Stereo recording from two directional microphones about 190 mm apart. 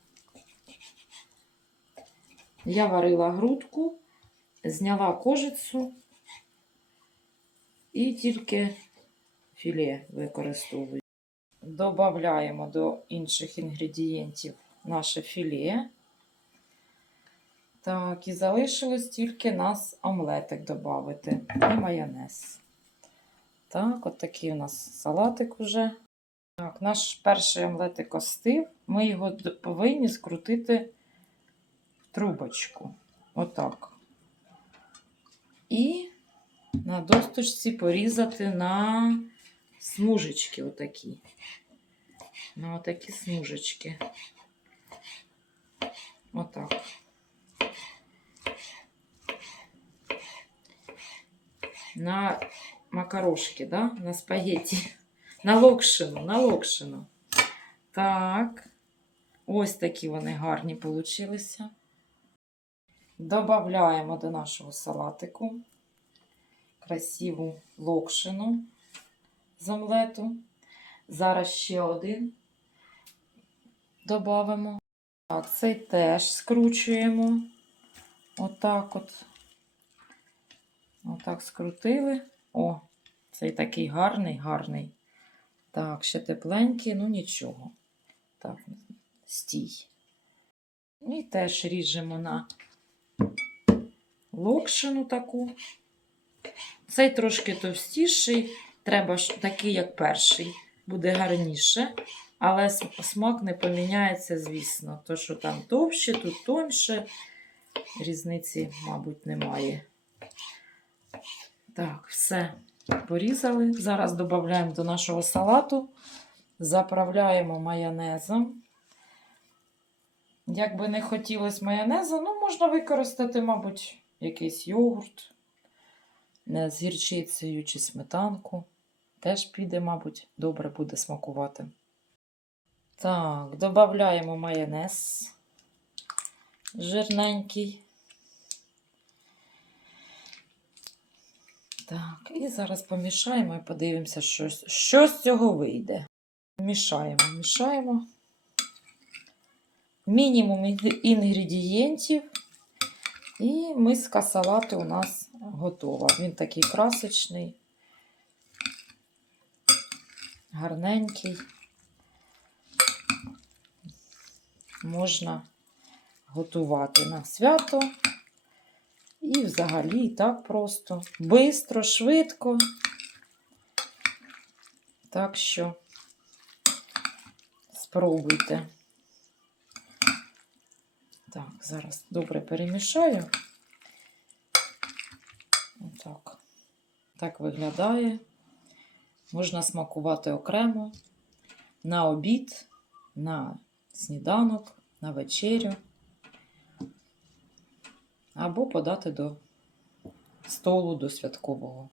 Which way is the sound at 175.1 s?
25° right (ahead or behind).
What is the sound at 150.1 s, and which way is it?
Speech, 20° right (ahead or behind).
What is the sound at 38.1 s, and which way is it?
Speech, centre (ahead or behind).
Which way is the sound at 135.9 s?
10° right (ahead or behind).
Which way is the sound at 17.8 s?
20° right (ahead or behind).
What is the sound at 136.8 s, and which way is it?
Speech, 25° right (ahead or behind).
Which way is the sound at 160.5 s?
25° right (ahead or behind).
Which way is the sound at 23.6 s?
20° right (ahead or behind).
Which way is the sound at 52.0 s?
10° right (ahead or behind).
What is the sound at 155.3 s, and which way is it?
Dishes, 20° right (ahead or behind).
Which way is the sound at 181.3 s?
25° right (ahead or behind).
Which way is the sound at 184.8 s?
5° right (ahead or behind).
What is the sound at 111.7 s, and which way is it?
Speech, 15° right (ahead or behind).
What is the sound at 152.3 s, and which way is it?
Stir, centre (ahead or behind).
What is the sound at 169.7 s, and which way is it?
Speech, 25° right (ahead or behind).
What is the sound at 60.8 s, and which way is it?
Speech, 15° right (ahead or behind).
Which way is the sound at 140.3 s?
15° right (ahead or behind).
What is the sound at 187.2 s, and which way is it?
Speech, 25° right (ahead or behind).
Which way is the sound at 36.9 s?
30° right (ahead or behind).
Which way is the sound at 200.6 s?
20° right (ahead or behind).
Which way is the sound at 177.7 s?
20° right (ahead or behind).